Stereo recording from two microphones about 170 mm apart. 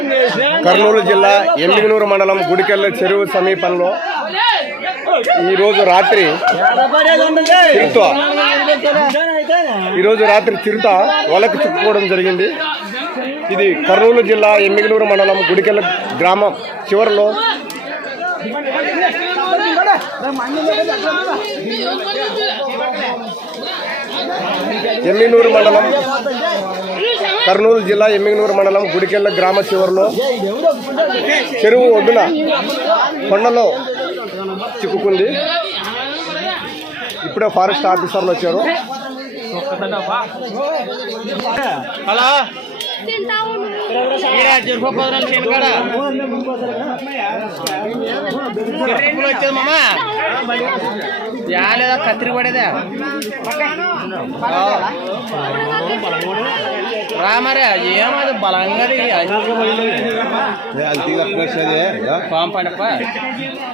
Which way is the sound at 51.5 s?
25° right (ahead or behind).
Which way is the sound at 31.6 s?
5° right (ahead or behind).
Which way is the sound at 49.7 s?
25° right (ahead or behind).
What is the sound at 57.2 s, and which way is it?
A man's voice, 25° right (ahead or behind).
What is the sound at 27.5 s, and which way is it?
A man's voice, 5° left (ahead or behind).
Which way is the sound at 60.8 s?
35° right (ahead or behind).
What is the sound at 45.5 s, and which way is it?
A man's voice, 25° right (ahead or behind).